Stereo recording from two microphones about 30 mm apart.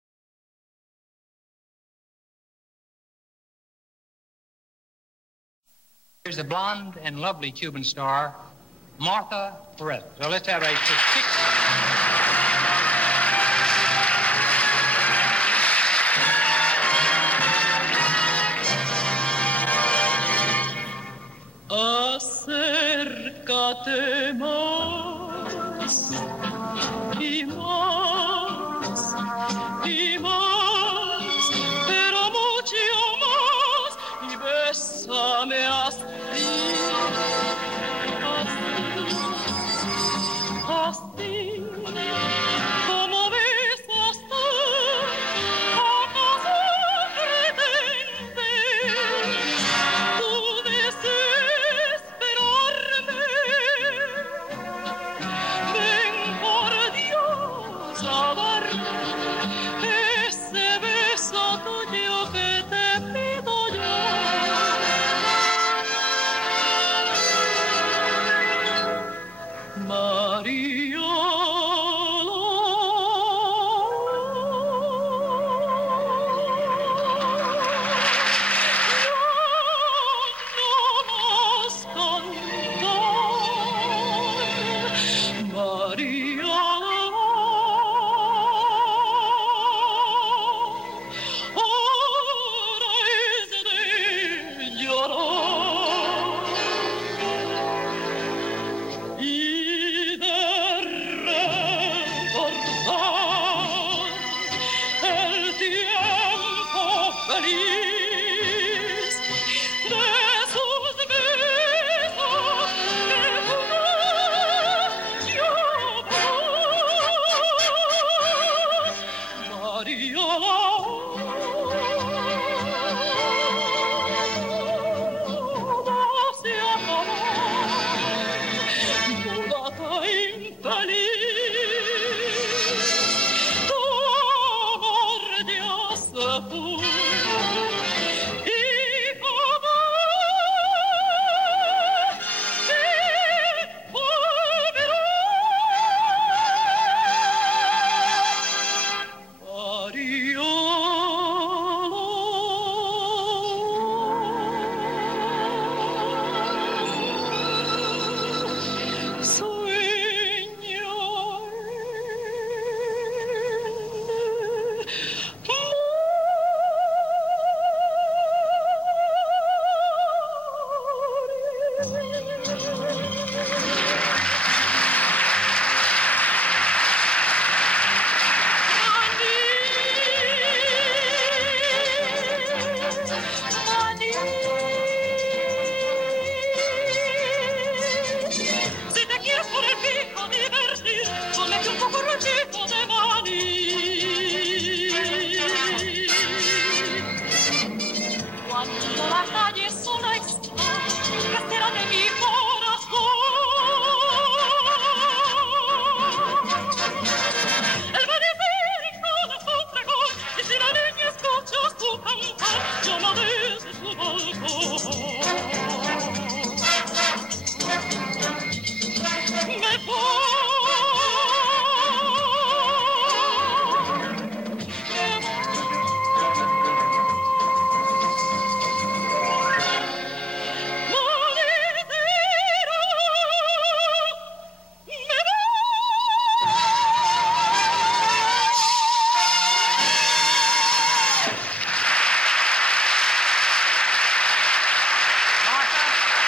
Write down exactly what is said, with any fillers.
Here's the blonde and lovely Cuban star, Martha Perez. So let's have a particular... Acércate más y más y más, pero mucho más, y bésame así, así, como besas tú, acaso pretendes tú desesperarme. Ven por Dios a darme ese beso tuyo que te pido yo. María. Feliz de sus besos que jamás yo María. Nada se acabó, mulata infeliz, tu amor ya se fue.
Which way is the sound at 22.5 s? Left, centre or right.
Left.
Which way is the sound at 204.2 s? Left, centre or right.
Left.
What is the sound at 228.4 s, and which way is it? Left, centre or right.
Music, left.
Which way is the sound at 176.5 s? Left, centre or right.
Left.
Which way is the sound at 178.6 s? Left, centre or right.
Left.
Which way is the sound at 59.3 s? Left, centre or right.
Left.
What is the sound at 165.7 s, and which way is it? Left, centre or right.
Music, left.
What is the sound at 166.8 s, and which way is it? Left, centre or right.
Music, left.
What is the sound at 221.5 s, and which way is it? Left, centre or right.
Opera, left.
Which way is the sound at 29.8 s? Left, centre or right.
Left.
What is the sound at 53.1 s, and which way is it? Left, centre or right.
Music, left.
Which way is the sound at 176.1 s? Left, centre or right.
Left.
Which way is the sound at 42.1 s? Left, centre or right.
Left.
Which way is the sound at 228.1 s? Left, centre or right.
Left.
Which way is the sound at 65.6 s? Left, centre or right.
Left.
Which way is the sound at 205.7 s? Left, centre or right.
Left.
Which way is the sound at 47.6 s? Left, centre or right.
Left.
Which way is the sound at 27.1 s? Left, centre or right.
Left.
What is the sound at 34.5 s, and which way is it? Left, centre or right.
Music, left.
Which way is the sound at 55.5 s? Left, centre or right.
Left.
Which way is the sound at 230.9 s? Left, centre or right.
Left.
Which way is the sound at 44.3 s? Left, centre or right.
Left.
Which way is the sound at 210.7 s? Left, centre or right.
Left.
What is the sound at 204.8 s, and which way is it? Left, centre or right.
Opera, left.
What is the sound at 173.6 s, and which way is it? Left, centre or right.
Applause, left.